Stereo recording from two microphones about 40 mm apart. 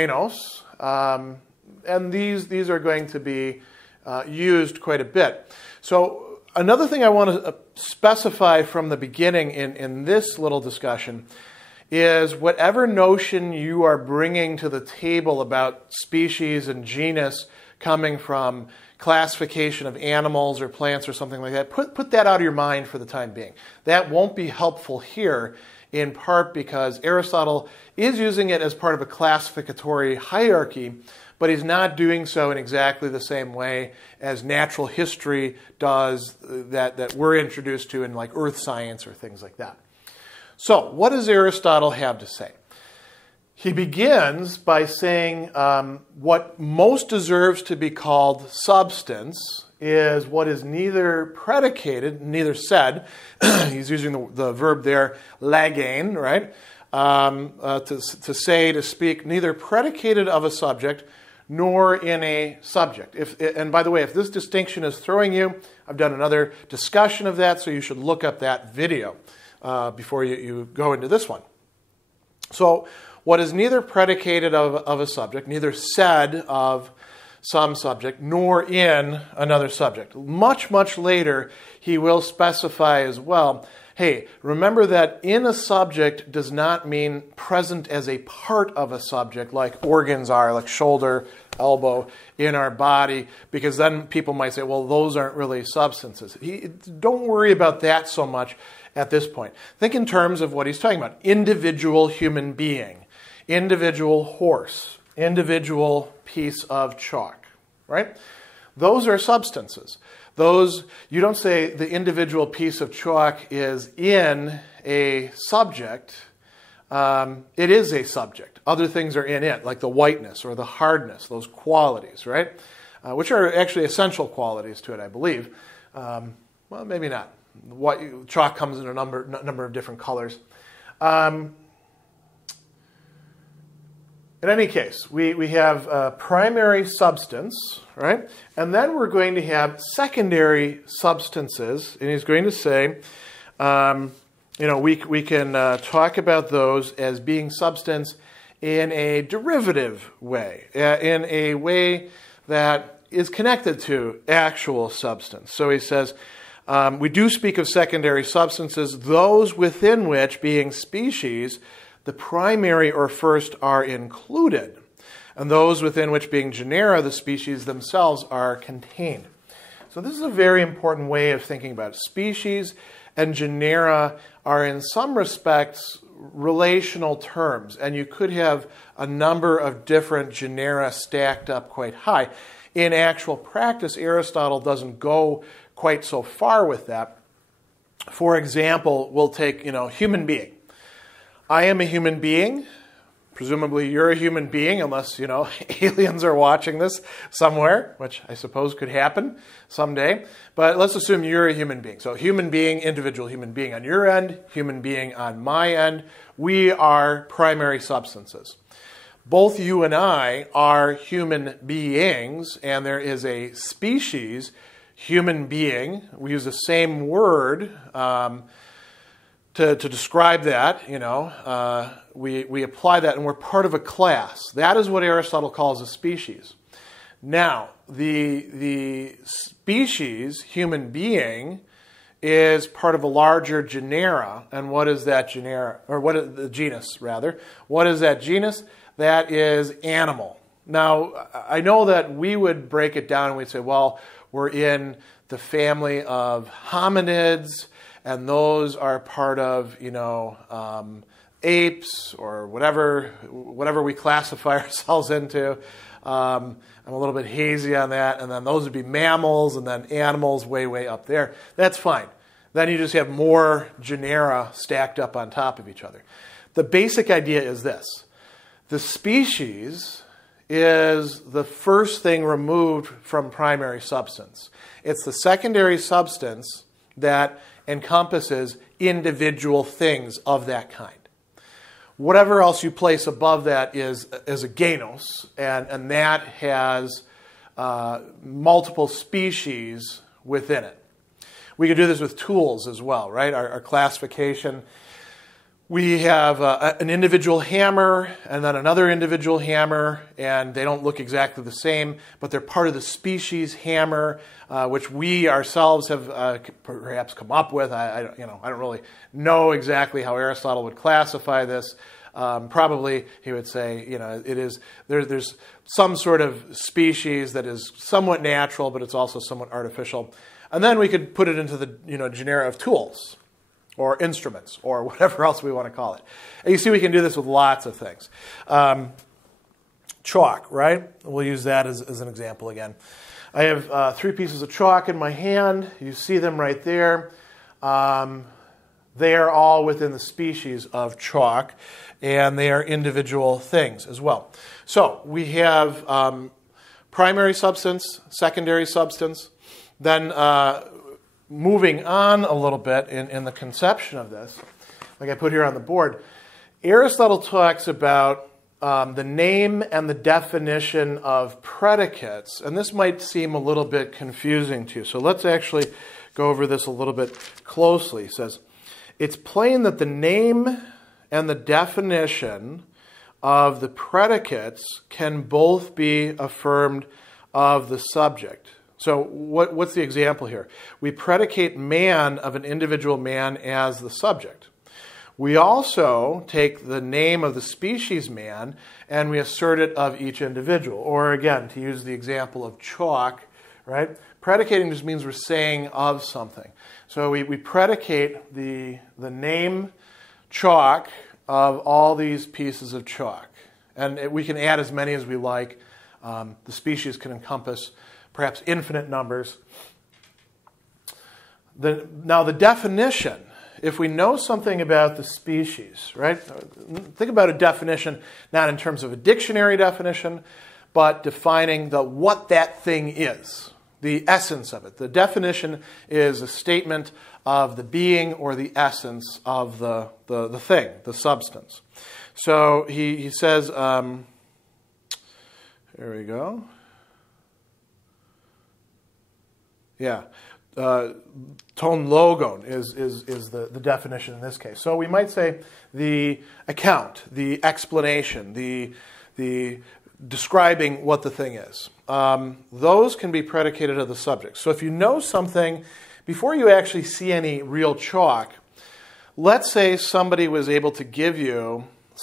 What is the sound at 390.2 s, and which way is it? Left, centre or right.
Speech, left.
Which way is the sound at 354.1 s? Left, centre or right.
Left.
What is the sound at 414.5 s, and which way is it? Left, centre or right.
Speech, left.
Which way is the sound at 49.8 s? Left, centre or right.
Left.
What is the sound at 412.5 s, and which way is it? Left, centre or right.
Speech, centre.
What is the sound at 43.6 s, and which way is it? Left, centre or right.
Speech, left.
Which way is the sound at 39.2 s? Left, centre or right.
Left.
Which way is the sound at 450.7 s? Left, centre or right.
Centre.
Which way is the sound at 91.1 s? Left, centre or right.
Centre.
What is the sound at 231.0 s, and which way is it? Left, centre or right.
A man's voice, centre.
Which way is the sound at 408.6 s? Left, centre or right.
Left.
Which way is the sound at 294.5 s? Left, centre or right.
Centre.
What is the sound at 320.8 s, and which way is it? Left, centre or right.
A man's voice, centre.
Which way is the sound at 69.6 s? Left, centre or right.
Centre.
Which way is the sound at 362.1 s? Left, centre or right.
Centre.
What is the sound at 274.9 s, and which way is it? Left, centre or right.
Speech, centre.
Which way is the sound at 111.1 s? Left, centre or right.
Left.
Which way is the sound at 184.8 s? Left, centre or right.
Centre.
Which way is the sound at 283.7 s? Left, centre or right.
Centre.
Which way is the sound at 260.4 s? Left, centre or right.
Centre.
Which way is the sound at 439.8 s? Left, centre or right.
Left.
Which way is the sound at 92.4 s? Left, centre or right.
Left.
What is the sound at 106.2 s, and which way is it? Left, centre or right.
Speech, left.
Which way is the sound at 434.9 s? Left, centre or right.
Left.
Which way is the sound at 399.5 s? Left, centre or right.
Left.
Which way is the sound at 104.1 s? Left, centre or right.
Left.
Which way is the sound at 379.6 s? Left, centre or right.
Centre.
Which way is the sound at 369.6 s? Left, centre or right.
Left.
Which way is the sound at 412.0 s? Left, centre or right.
Left.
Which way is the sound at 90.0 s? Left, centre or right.
Centre.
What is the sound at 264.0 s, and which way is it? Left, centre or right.
Speech, left.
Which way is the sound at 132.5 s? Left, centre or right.
Left.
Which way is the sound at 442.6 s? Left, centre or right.
Left.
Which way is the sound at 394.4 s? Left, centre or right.
Centre.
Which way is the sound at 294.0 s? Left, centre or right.
Centre.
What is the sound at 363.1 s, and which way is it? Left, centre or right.
Speech, left.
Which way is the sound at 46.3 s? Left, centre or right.
Left.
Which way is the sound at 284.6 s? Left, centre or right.
Left.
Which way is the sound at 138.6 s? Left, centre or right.
Left.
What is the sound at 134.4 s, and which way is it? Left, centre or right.
A man's voice, left.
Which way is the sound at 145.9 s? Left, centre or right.
Left.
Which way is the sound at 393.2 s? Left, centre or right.
Left.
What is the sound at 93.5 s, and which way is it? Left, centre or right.
Speech, centre.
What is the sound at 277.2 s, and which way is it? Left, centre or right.
A man's voice, left.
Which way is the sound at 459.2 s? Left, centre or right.
Centre.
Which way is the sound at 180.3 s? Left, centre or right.
Centre.